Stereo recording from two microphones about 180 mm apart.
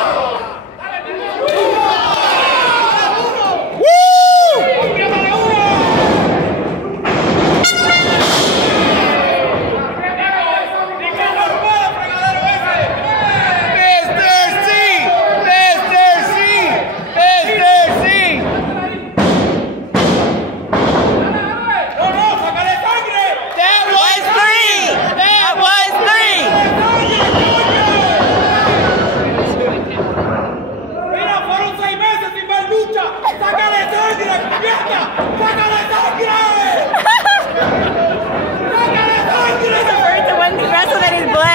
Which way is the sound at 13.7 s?
50° left (ahead or behind).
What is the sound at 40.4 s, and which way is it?
Chatter, 15° left (ahead or behind).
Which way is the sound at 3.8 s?
45° left (ahead or behind).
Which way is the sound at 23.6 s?
45° left (ahead or behind).